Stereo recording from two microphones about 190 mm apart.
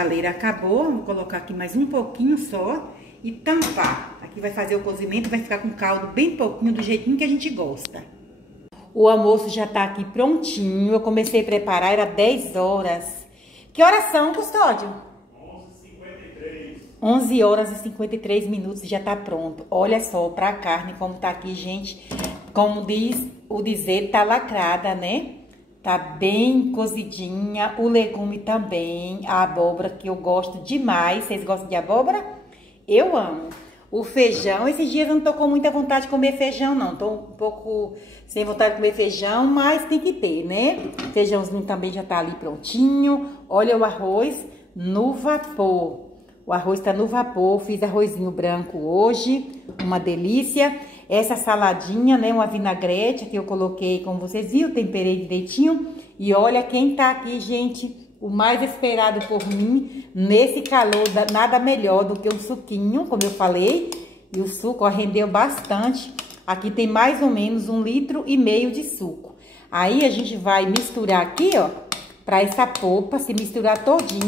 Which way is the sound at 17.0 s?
5° left (ahead or behind).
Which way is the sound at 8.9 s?
Centre (ahead or behind).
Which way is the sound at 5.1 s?
80° right.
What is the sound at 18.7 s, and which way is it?
A woman's voice, 5° left (ahead or behind).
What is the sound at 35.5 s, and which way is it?
A woman's voice, 5° left (ahead or behind).